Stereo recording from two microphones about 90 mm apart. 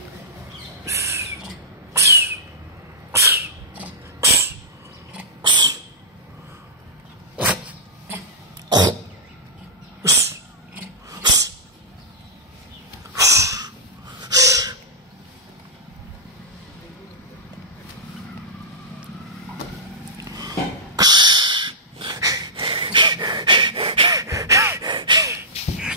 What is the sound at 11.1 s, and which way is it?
Dog, 45° right (ahead or behind).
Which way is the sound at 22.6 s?
70° right (ahead or behind).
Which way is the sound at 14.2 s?
40° right (ahead or behind).